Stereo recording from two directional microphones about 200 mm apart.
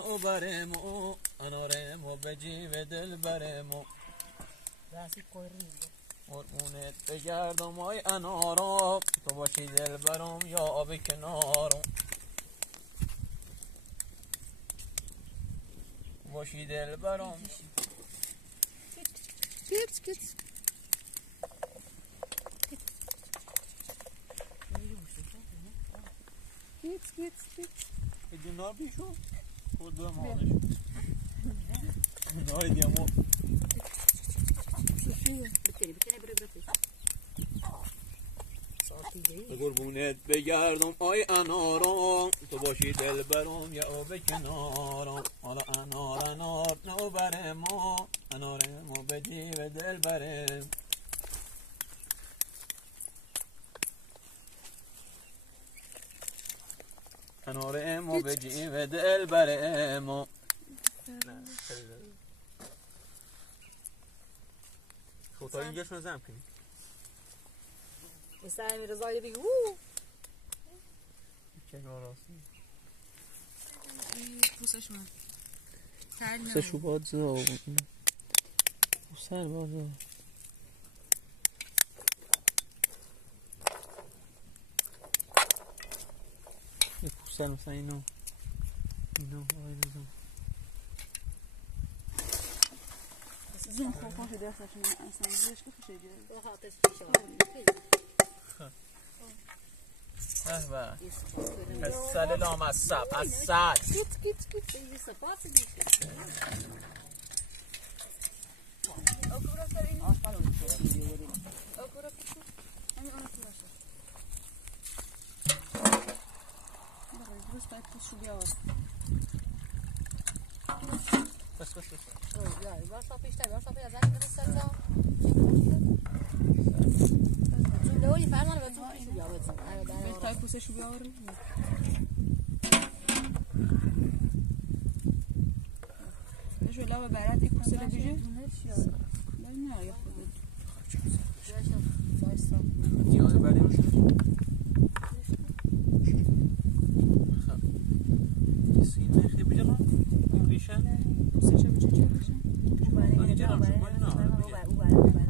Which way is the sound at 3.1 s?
35° right (ahead or behind).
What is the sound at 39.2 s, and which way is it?
Speech, 40° left (ahead or behind).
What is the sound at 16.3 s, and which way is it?
Speech, 5° right (ahead or behind).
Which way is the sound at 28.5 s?
20° left (ahead or behind).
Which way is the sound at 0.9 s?
55° right (ahead or behind).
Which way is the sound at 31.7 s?
35° left (ahead or behind).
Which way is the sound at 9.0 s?
Centre (ahead or behind).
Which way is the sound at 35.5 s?
40° left (ahead or behind).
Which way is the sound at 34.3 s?
Centre (ahead or behind).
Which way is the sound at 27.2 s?
15° left (ahead or behind).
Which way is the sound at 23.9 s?
5° left (ahead or behind).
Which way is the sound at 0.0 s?
50° right (ahead or behind).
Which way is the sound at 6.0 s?
15° right (ahead or behind).